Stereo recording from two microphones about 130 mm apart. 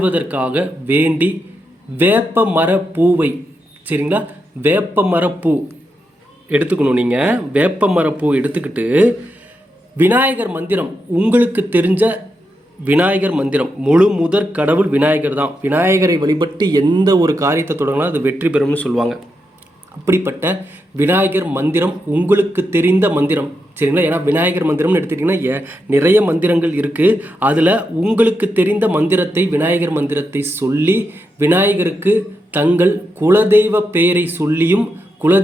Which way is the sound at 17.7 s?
15° right (ahead or behind).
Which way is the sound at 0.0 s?
10° right (ahead or behind).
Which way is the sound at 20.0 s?
20° right (ahead or behind).